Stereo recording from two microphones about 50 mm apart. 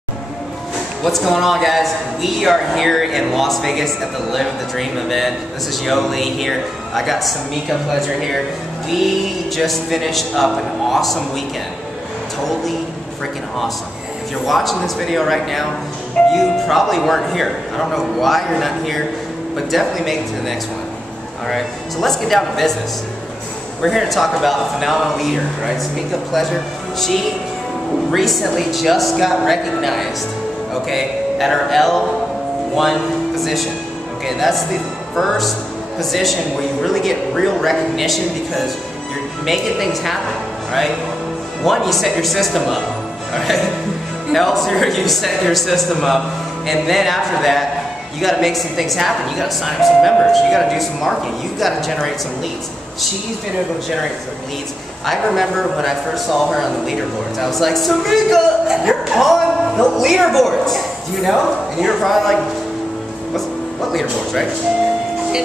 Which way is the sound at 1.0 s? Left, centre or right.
Centre.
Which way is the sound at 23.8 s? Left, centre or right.
Centre.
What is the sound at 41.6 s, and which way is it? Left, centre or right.
Speech, centre.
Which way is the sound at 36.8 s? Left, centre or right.
Centre.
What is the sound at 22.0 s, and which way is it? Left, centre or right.
Speech, centre.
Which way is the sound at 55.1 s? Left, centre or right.
Centre.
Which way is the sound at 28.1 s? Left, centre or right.
Centre.